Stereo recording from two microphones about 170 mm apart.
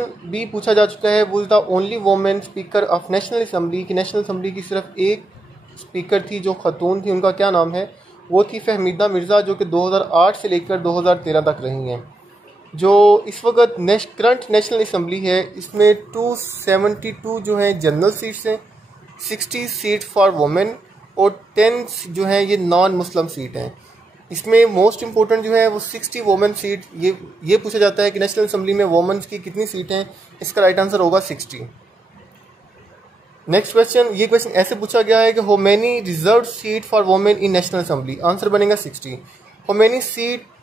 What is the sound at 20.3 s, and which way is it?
Speech, 5° right (ahead or behind).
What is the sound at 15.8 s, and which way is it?
Speech, 15° right (ahead or behind).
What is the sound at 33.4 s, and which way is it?
Speech, 10° right (ahead or behind).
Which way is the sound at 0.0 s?
10° left (ahead or behind).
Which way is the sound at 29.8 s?
30° right (ahead or behind).